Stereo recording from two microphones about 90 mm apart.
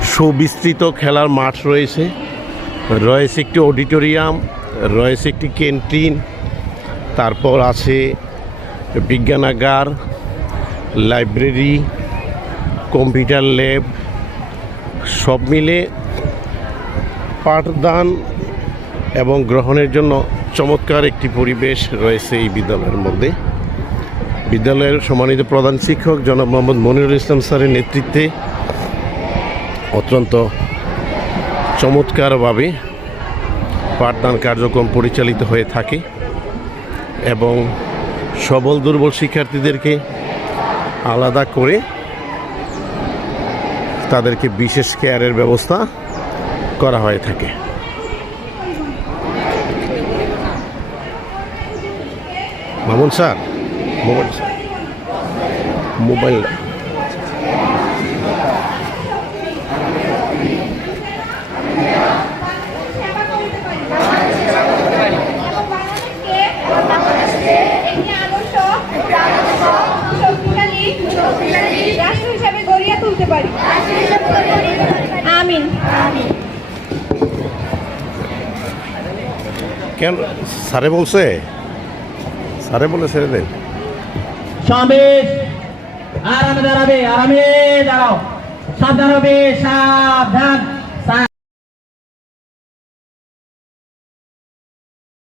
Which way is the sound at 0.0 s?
30° left (ahead or behind).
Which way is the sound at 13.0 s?
40° left (ahead or behind).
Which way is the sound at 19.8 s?
15° left (ahead or behind).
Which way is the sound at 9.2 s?
15° left (ahead or behind).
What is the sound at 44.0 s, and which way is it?
Speech, 30° left (ahead or behind).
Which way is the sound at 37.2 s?
15° right (ahead or behind).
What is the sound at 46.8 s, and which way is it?
Speech, 25° left (ahead or behind).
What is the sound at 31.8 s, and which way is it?
Speech, 25° left (ahead or behind).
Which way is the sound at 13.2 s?
15° left (ahead or behind).